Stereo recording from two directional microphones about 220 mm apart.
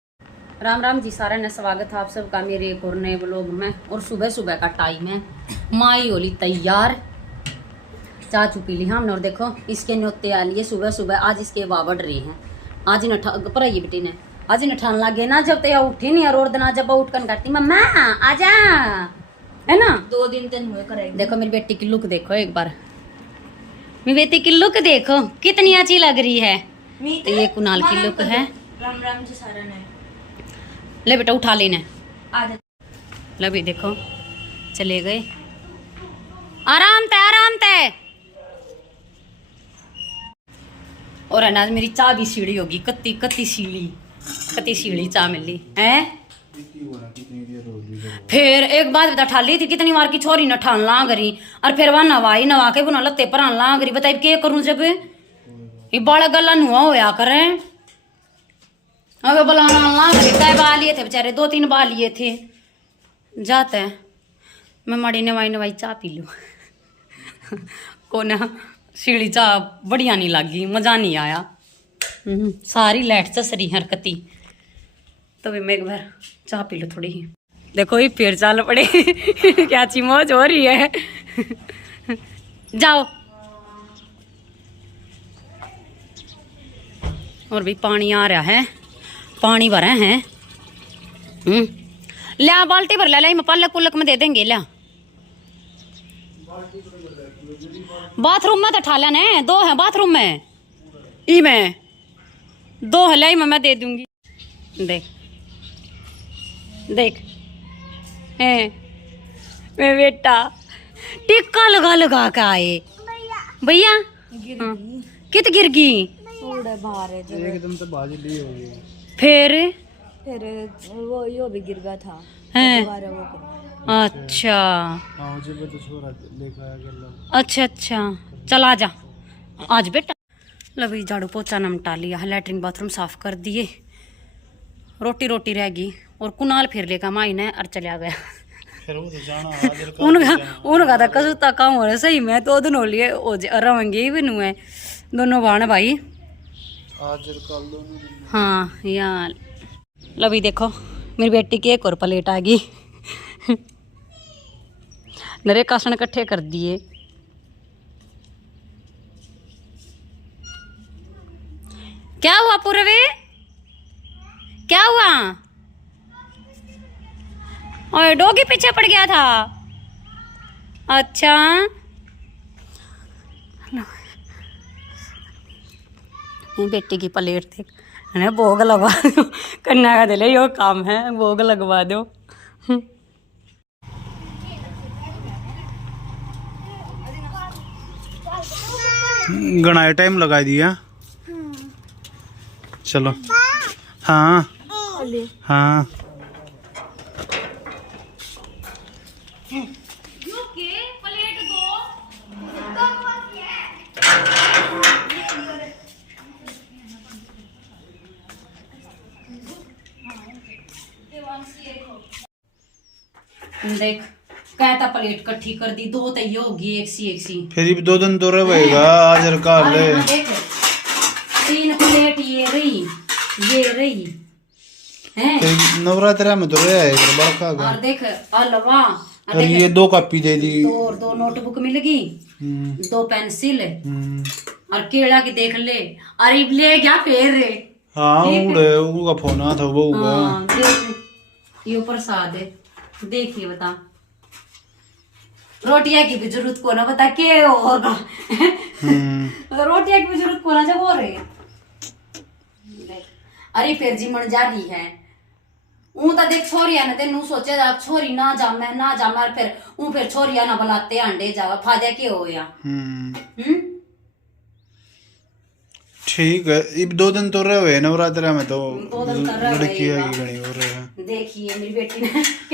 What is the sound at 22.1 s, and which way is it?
Speech, 5° right (ahead or behind).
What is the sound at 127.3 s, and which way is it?
A woman's voice, centre (ahead or behind).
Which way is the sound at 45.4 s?
10° right (ahead or behind).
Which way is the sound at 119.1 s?
10° right (ahead or behind).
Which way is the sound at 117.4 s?
30° left (ahead or behind).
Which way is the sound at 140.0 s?
Centre (ahead or behind).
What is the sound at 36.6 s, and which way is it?
A woman's voice, 5° right (ahead or behind).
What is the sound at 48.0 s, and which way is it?
A woman's voice, 5° right (ahead or behind).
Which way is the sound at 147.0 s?
35° right (ahead or behind).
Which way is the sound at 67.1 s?
Centre (ahead or behind).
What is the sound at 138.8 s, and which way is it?
A man's voice, 40° right (ahead or behind).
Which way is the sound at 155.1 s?
5° right (ahead or behind).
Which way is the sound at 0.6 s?
15° right (ahead or behind).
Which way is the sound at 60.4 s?
5° right (ahead or behind).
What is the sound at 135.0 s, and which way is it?
Speech, centre (ahead or behind).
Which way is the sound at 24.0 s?
5° right (ahead or behind).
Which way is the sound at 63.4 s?
Centre (ahead or behind).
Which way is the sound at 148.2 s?
15° right (ahead or behind).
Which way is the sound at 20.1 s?
25° right (ahead or behind).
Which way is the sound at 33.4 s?
Centre (ahead or behind).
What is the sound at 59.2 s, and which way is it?
A woman's voice, 15° right (ahead or behind).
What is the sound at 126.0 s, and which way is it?
Speech, 30° left (ahead or behind).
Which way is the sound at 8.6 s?
10° right (ahead or behind).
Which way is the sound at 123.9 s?
5° right (ahead or behind).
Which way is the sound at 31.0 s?
10° right (ahead or behind).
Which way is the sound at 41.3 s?
5° right (ahead or behind).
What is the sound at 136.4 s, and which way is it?
Speech, centre (ahead or behind).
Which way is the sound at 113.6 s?
5° right (ahead or behind).